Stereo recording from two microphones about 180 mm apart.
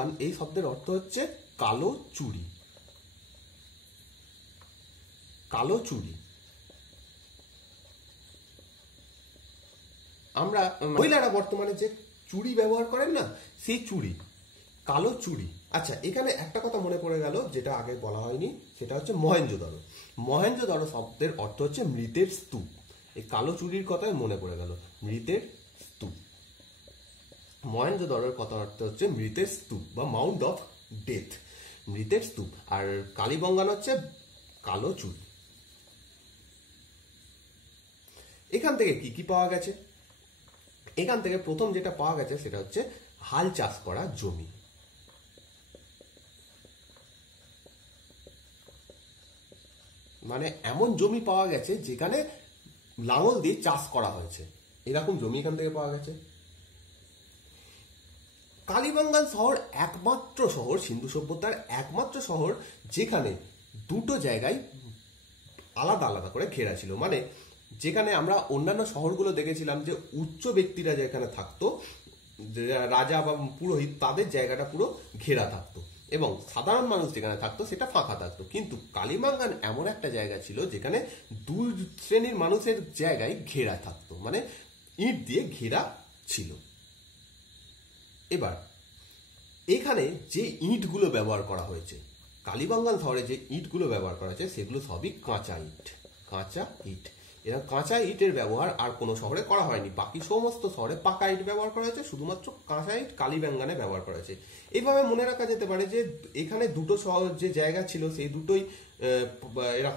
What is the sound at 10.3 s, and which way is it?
Speech, 45° left (ahead or behind).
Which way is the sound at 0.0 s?
45° left (ahead or behind).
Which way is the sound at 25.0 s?
40° left (ahead or behind).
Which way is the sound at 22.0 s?
35° left (ahead or behind).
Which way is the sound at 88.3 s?
45° left (ahead or behind).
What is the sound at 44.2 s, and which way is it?
Speech, 55° left (ahead or behind).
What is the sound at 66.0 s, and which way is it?
Speech, 45° left (ahead or behind).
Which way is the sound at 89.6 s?
45° left (ahead or behind).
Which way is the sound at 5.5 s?
45° left (ahead or behind).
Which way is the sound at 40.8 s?
45° left (ahead or behind).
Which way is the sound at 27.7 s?
40° left (ahead or behind).